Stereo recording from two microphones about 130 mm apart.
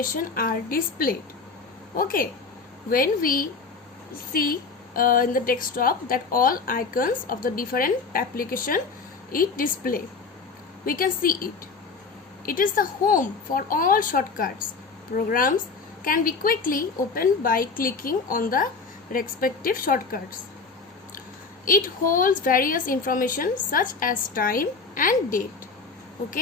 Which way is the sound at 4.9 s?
90° left.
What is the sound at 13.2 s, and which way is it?
A woman's voice, 90° left.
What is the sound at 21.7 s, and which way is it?
A woman's voice, 90° left.